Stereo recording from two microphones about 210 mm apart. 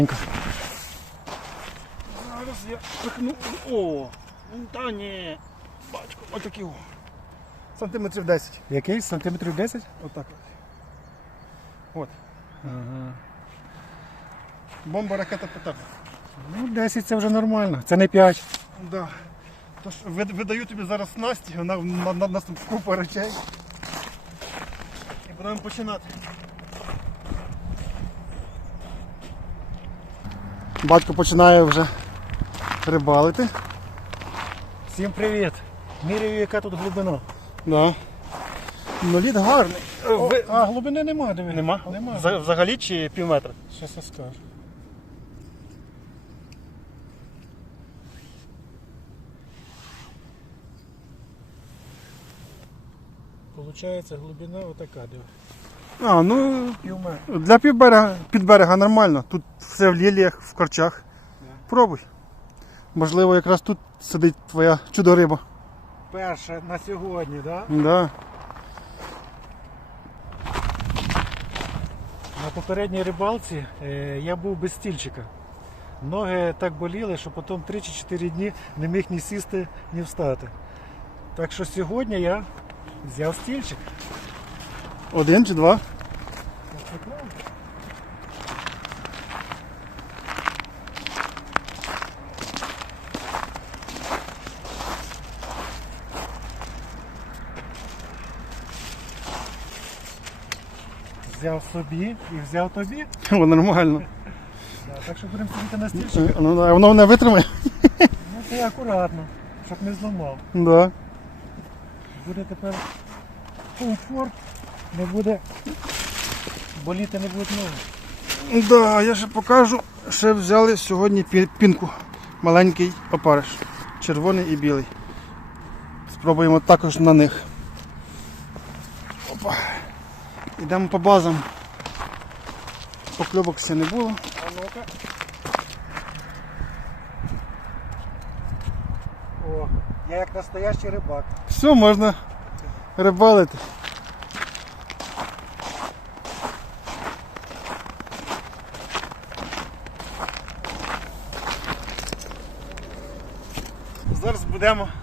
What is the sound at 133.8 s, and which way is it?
Speech, centre (ahead or behind).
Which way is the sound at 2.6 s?
Centre (ahead or behind).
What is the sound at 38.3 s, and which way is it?
Walk, 5° right (ahead or behind).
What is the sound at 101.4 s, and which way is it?
Speech, 5° left (ahead or behind).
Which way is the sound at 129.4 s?
15° left (ahead or behind).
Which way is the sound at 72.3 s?
Centre (ahead or behind).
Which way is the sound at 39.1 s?
20° left (ahead or behind).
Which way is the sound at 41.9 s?
25° left (ahead or behind).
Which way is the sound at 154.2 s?
5° left (ahead or behind).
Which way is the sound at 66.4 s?
10° left (ahead or behind).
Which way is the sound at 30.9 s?
20° left (ahead or behind).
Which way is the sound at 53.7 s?
25° left (ahead or behind).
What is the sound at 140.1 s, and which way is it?
Speech, 15° left (ahead or behind).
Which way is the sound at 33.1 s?
20° left (ahead or behind).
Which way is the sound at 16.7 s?
10° left (ahead or behind).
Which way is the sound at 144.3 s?
Centre (ahead or behind).